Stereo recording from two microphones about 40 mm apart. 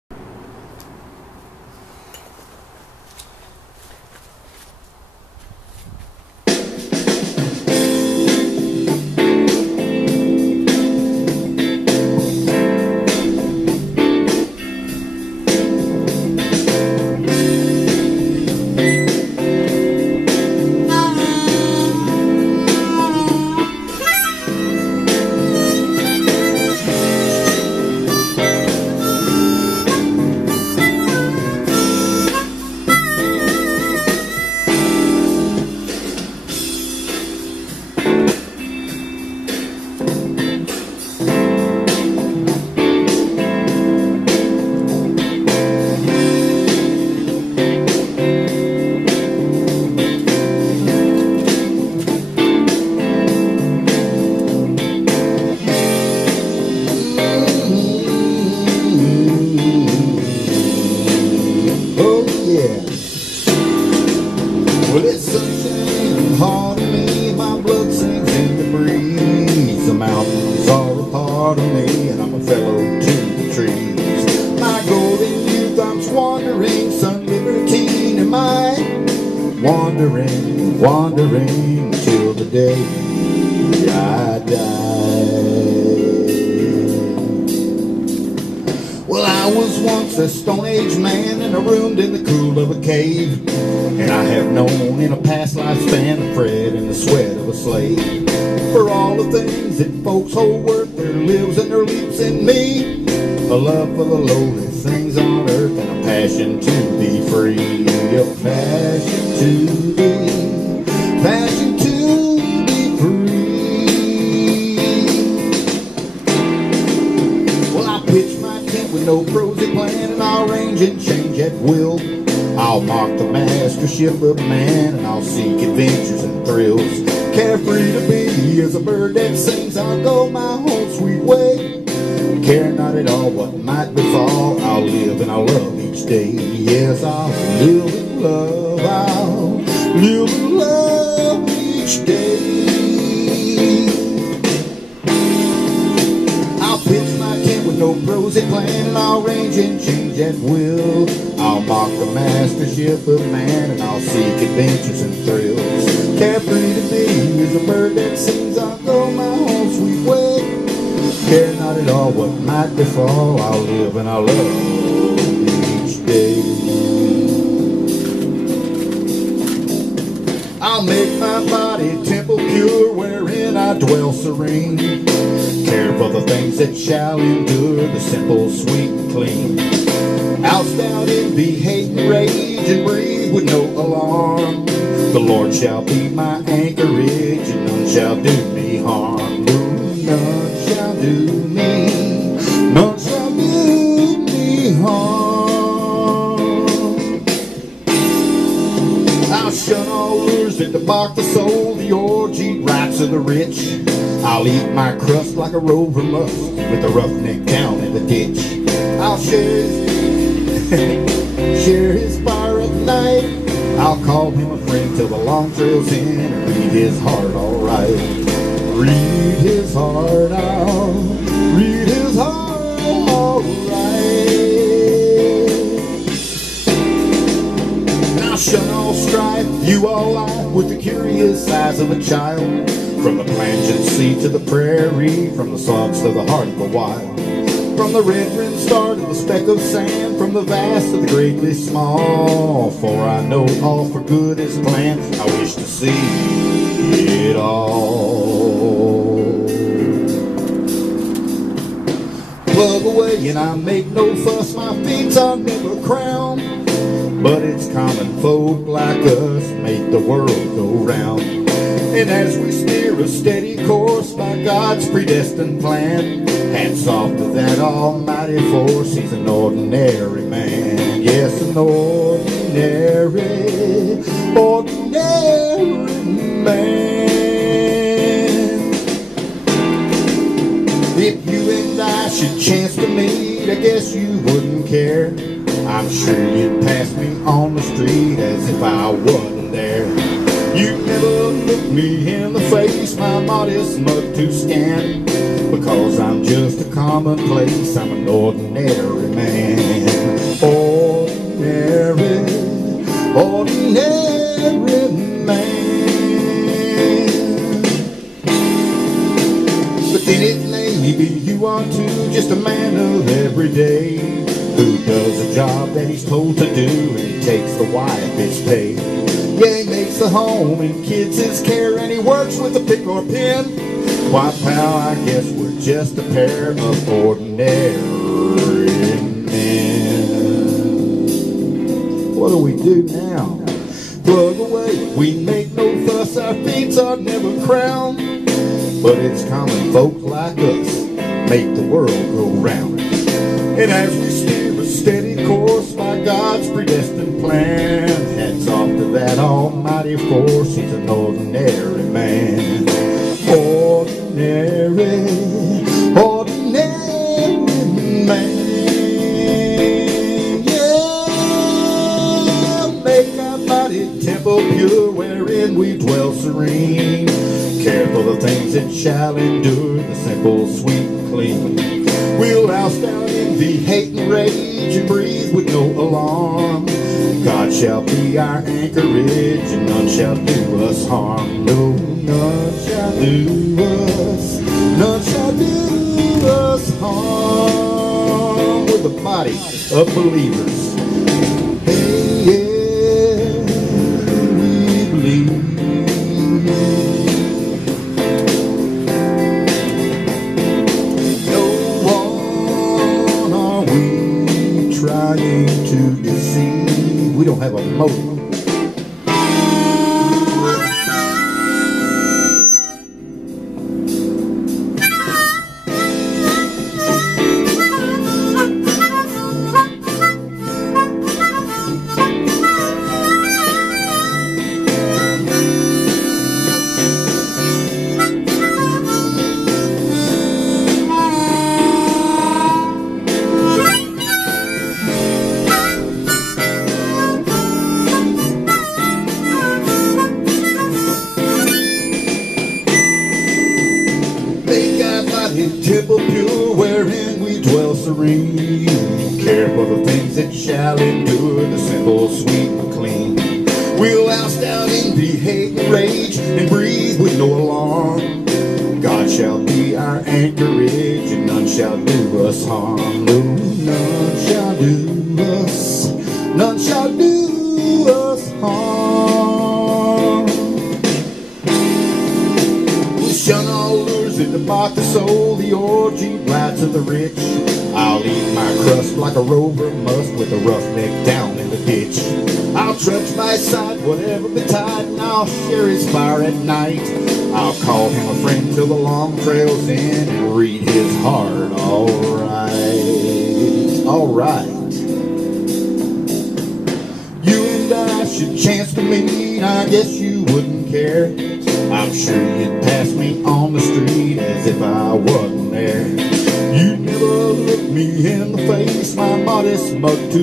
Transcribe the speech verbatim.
Well, it's something hard to me, my blood sinks in the breeze. The mountains are a part of me, and I'm a fellow to the trees. My golden youth, I'm wandering, sun libertine am I, wandering, wandering till the day I die. Well, I was once a Stone Age man, and I roomed in the cool of a cave. And I have known in a past lifespan the fret and the sweat of a slave. For all the things that folks hold worth, there lives and there leaps in me a love for the lowly things on earth, and a passion to be free. A passion to be, passion to be free. Well, I pitch my tent with no prosy plan, and I'll range and change at will. I'll mark the mastership of man, and I'll seek adventures and thrills. Carefree to be as a bird that sings, I'll go my own sweet way. Care not at all what might befall, I'll live and I'll love each day. Yes, I'll live and love, I'll live and love each day. I'll pitch my tent with no prosy plan, and I'll range and change at will. I'll mark the mastership of man, and I'll seek adventures and thrills. Carefree to be as a bird that sings, I'll go my own sweet way. Care not at all what might befall, I'll live and I'll love each day. I'll make my body temple pure, wherein I dwell serene. Care for the things that shall endure, the simple, sweet, and clean. I'll stout envy, hate, and rage, and breathe with no alarm. The Lord shall be my anchorage, and none shall do me harm. None shall do me, none shall do me harm. I'll shun all lures that debauch the soul, the orgied rights of the rich. I'll eat my crust like a rover must, with the roughneck down in the ditch. I'll share his, share his fire at night. I'll call him a friend till the long trail's in, and read his heart alright. Read his heart out, read his heart alright. And I'll shun all strife, view all life with the curious eyes of a child. From the plangent sea to the prairie, from the sods to the heart of the wild. From the red rimmed star to the speck of sand, from the vast to the greatly small. For I know all for good is planned, I wish to see it all. Plug away and I make no fuss, my feet are never crowned. But it's common folk like us make the world go round. And as we steer a steady course by God's predestined plan, hats off to that almighty force, he's an ordinary man. Yes, an ordinary, ordinary man. If you and I should chance to meet, I guess you wouldn't care. I'm sure you'd pass me on the street as if I wasn't there. You'd never look me in the face, my modest mug to scan, because I'm just a commonplace, I'm an ordinary man. Ordinary, ordinary man. But then it may be you are too, just a man of every day, who does a job that he's told to do, and he takes the wife his pay. Yeah, he makes the home and kids his care, and he works with a pick or pen. Why, pal, I guess we're just a pair of ordinary men. What do we do now? Plug away, we make no fuss, our feet are never crowned. But it's common folk like us make the world go round. And as we steer a steady course by God's predestined plan, hats off to that almighty force, he's an ordinary man. Ordinary, ordinary man. Yeah, make our body temple pure, wherein we dwell serene, care for the things that shall endure, the simple, sweet, and clean. We'll oust out envy, hate, and rage, and breathe with no alarm. God shall be our anchorage, and none shall do us harm. No, none shall do us, none shall do us harm. We're the body of believers. Hey, yeah, we believe. Trying to deceive, we don't have a motive. Temple pure, wherein we dwell serene, care for the things that shall endure, the simple, sweet, and clean. We'll oust out envy, hate, and rage, and breathe with no alarm. God shall be our anchorage, and none shall do us harm. No, none shall do us, none shall do us harm. We'll shun all lures that debauch the soul, the orgy blights of the rich. I'll eat my crust like a rover must, with a roughneck down in the ditch. I'll trudge by his side, whatever betide, and I'll share his fire at night. I'll call him a friend till the long trail's in, and read his heart. All right, all right. You and I should chance to meet, I guess you wouldn't care. I'm sure you'd pass me on the street as if I wasn't there. You never look me in the face, my modest mug to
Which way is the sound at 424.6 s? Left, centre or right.
Centre.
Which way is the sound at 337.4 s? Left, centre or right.
Centre.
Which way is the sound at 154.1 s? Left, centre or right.
Centre.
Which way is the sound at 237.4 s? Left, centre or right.
Centre.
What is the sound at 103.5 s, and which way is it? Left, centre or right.
Music, centre.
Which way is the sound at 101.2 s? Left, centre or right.
Centre.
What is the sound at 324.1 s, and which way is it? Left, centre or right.
Music, centre.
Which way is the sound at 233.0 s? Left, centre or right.
Centre.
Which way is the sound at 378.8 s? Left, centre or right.
Centre.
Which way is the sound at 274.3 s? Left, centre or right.
Centre.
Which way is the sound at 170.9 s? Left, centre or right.
Centre.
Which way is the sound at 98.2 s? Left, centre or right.
Centre.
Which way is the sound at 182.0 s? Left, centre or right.
Centre.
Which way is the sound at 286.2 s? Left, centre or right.
Centre.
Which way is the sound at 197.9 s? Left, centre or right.
Centre.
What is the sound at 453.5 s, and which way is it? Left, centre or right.
Music, centre.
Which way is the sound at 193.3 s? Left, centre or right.
Centre.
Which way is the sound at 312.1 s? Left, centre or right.
Centre.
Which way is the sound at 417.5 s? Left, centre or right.
Centre.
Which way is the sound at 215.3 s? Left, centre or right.
Centre.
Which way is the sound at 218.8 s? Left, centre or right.
Centre.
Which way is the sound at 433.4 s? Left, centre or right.
Centre.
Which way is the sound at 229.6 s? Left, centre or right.
Centre.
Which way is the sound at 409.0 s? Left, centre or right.
Centre.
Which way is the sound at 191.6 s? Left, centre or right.
Centre.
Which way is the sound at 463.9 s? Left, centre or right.
Centre.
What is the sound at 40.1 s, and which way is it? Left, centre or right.
Music, centre.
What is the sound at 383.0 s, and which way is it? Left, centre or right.
Music, centre.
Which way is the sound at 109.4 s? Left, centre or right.
Centre.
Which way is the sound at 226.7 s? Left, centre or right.
Centre.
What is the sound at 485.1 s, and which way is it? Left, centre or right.
Music, centre.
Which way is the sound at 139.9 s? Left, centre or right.
Centre.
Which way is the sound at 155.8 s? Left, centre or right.
Centre.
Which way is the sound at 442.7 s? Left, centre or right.
Centre.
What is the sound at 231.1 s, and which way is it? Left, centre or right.
Music, centre.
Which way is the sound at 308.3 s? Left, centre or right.
Centre.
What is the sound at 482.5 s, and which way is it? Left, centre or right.
Music, centre.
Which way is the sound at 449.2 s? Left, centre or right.
Centre.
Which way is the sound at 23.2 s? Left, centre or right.
Centre.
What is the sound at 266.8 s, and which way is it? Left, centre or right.
Music, centre.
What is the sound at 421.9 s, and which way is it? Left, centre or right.
Harmonica, centre.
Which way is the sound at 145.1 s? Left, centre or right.
Centre.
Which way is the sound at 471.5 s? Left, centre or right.
Centre.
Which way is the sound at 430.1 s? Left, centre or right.
Centre.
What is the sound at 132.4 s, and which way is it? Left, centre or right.
Music, centre.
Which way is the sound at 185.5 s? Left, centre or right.
Centre.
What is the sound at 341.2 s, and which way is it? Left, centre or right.
Music, centre.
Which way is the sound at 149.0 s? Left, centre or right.
Centre.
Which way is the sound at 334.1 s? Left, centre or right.
Centre.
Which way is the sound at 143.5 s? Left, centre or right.
Centre.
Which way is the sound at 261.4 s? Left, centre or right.
Centre.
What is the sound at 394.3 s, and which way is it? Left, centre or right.
Music, centre.